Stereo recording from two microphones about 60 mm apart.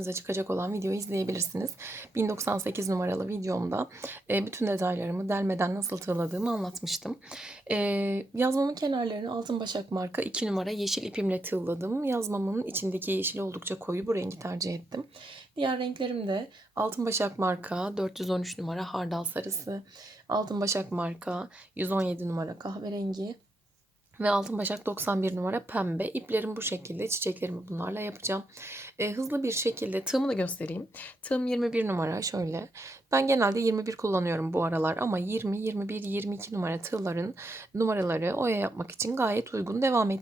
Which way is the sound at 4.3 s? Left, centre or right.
Right.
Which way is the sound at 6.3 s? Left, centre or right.
Centre.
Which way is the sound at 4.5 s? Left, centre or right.
Right.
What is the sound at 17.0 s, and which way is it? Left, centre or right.
Speech, right.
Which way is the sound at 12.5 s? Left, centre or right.
Right.